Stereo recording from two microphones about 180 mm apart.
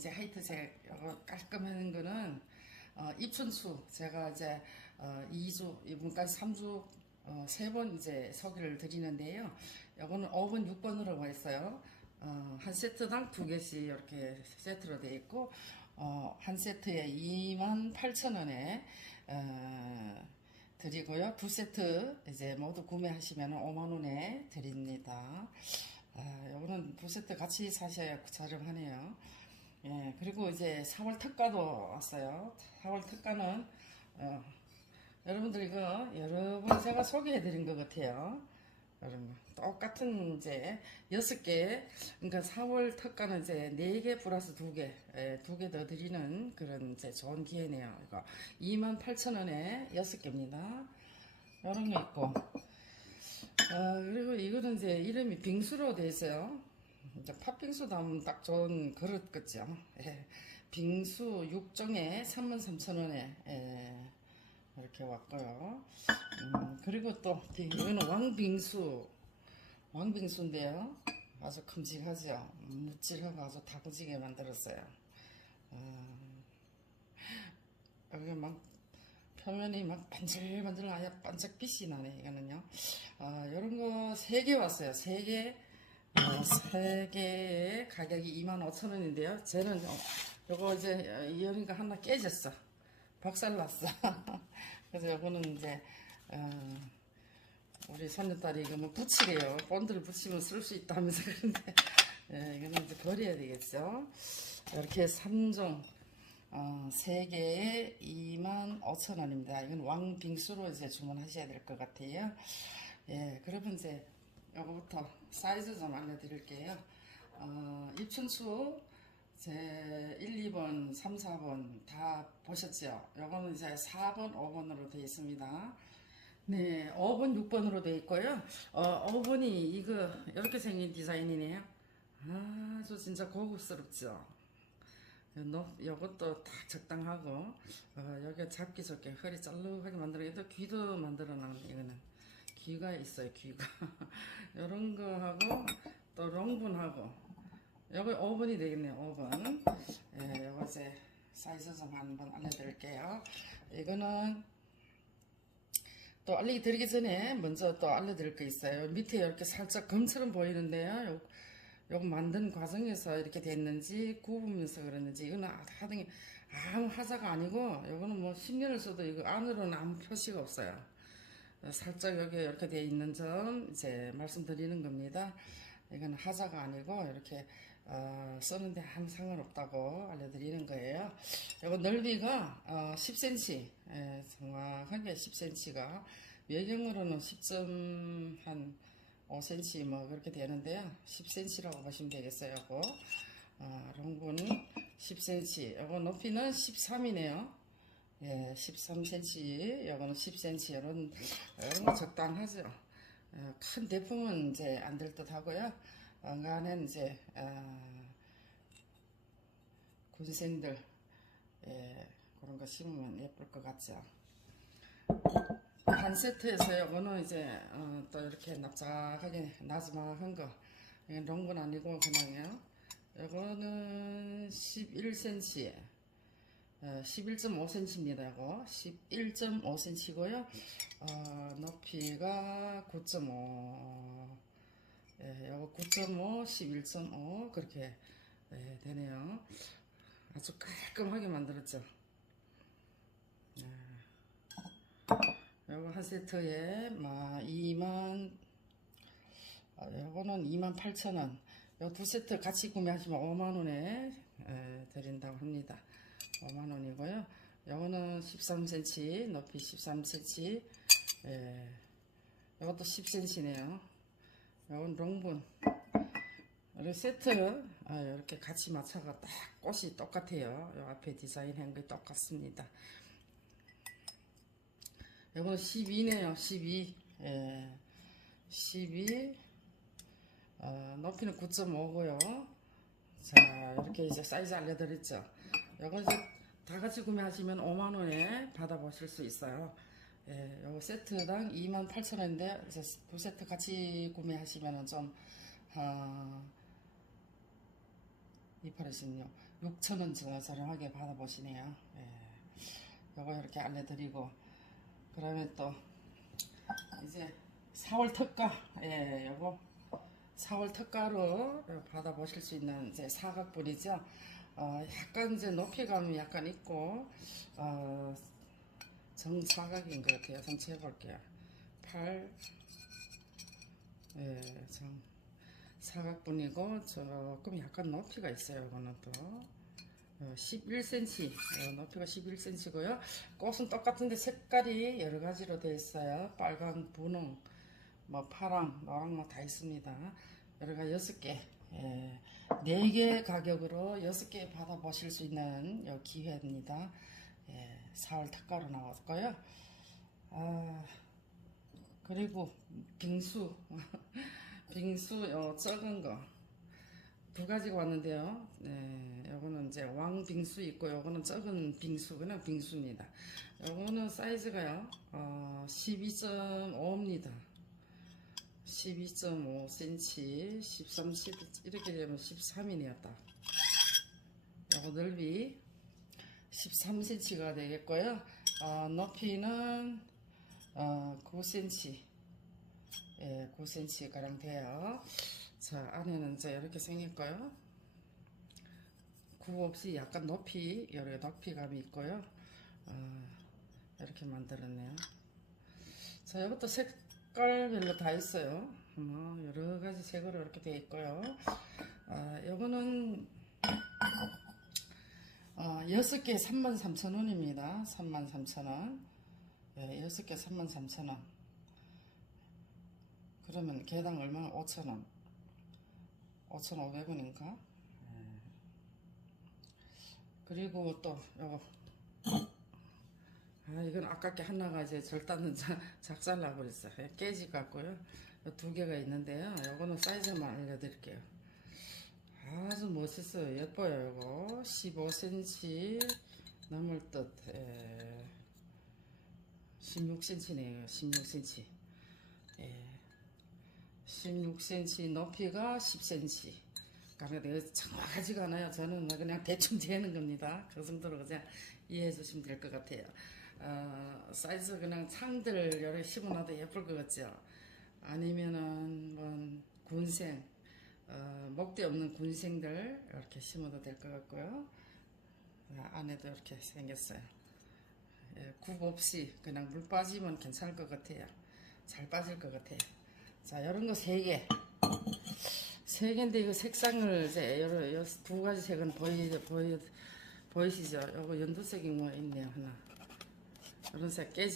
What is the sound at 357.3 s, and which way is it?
Speech, 60° right (ahead or behind).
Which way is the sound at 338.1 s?
50° right (ahead or behind).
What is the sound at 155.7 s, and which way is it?
Speech, 45° right (ahead or behind).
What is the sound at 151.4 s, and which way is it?
Speech, 55° right (ahead or behind).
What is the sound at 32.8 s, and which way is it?
Speech, 50° right (ahead or behind).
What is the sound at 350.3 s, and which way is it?
Speech, 45° right (ahead or behind).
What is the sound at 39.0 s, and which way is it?
Speech, 55° right (ahead or behind).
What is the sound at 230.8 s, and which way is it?
Cutlery, 55° right (ahead or behind).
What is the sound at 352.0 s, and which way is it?
Speech, 35° right (ahead or behind).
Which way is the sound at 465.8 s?
55° right (ahead or behind).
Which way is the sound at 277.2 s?
45° right (ahead or behind).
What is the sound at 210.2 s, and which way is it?
Speech, 45° right (ahead or behind).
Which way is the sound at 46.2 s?
60° right (ahead or behind).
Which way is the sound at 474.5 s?
35° left (ahead or behind).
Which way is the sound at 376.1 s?
45° right (ahead or behind).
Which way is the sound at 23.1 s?
50° right (ahead or behind).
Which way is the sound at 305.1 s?
45° right (ahead or behind).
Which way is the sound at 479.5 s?
65° right (ahead or behind).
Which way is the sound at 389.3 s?
55° right (ahead or behind).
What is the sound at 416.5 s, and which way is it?
Speech, 45° right (ahead or behind).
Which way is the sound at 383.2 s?
50° right (ahead or behind).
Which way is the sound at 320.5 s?
55° right (ahead or behind).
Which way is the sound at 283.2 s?
50° right (ahead or behind).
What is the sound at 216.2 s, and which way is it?
Speech, 60° right (ahead or behind).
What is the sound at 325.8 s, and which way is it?
Cutlery, 60° right (ahead or behind).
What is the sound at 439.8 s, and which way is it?
Speech, 55° right (ahead or behind).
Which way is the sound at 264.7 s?
55° right (ahead or behind).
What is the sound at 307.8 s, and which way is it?
A woman's voice, 40° right (ahead or behind).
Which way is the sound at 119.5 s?
55° right (ahead or behind).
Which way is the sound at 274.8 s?
55° right (ahead or behind).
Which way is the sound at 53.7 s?
55° right (ahead or behind).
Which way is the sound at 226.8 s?
50° right (ahead or behind).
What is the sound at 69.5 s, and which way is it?
A woman's voice, 50° right (ahead or behind).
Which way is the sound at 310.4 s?
50° right (ahead or behind).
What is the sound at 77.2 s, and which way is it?
Gasp, 50° right (ahead or behind).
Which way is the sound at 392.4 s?
50° right (ahead or behind).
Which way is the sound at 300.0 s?
45° right (ahead or behind).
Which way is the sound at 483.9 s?
70° right (ahead or behind).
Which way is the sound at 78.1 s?
50° right (ahead or behind).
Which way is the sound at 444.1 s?
55° right (ahead or behind).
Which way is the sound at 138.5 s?
65° right (ahead or behind).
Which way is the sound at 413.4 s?
45° right (ahead or behind).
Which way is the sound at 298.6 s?
50° right (ahead or behind).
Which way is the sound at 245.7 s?
70° right (ahead or behind).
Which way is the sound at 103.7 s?
50° right (ahead or behind).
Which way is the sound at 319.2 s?
50° right (ahead or behind).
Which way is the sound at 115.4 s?
55° right (ahead or behind).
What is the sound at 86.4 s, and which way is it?
Mantra, 45° right (ahead or behind).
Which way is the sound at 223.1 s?
55° right (ahead or behind).